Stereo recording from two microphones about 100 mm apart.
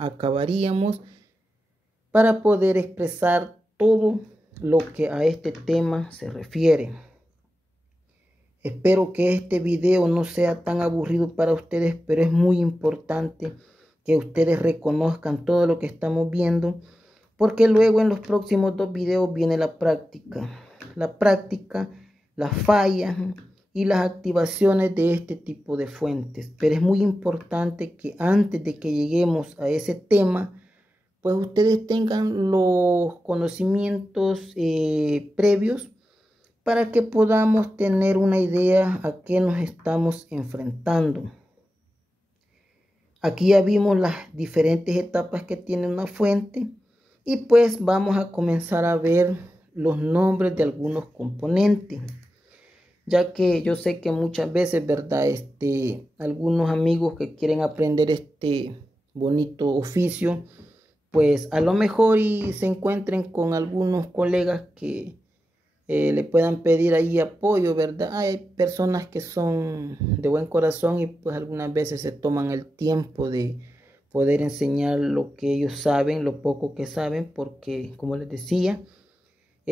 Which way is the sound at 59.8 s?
30° right (ahead or behind).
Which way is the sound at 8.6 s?
15° right (ahead or behind).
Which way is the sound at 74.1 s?
15° right (ahead or behind).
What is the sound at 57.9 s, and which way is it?
Speech, 45° right (ahead or behind).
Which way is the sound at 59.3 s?
45° right (ahead or behind).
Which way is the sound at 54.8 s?
30° right (ahead or behind).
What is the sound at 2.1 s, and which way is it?
Speech, 15° right (ahead or behind).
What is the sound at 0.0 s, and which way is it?
Speech, 65° right (ahead or behind).